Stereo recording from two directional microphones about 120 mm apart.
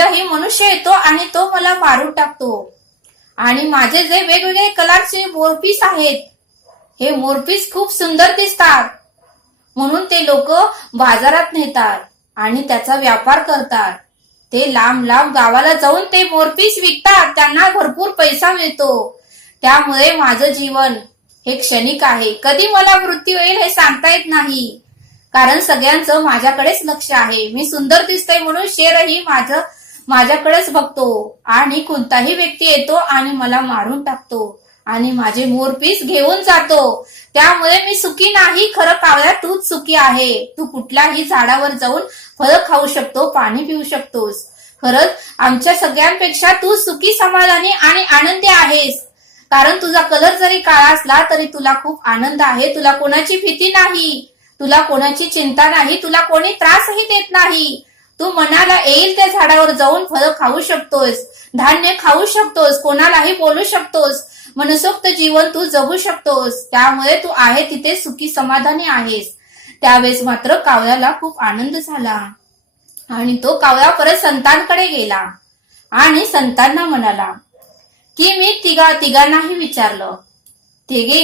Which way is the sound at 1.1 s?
30° right (ahead or behind).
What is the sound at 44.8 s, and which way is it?
A woman's voice, 30° right (ahead or behind).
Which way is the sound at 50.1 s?
30° right (ahead or behind).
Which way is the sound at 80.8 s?
25° right (ahead or behind).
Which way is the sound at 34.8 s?
30° right (ahead or behind).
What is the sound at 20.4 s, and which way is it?
A woman's voice, 30° right (ahead or behind).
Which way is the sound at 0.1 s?
30° right (ahead or behind).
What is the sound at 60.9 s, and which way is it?
A woman's voice, 30° right (ahead or behind).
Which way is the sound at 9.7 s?
30° right (ahead or behind).